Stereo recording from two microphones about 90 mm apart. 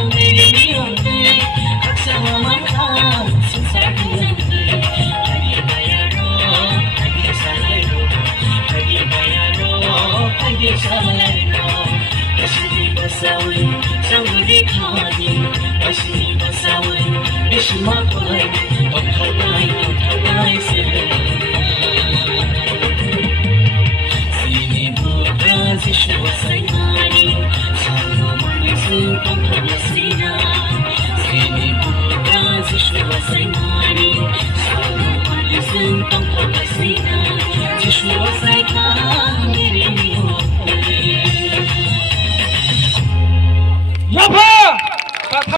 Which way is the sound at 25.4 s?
65° right (ahead or behind).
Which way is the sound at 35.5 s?
60° right (ahead or behind).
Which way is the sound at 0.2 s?
75° right (ahead or behind).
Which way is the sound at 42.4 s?
65° right (ahead or behind).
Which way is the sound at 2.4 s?
10° left (ahead or behind).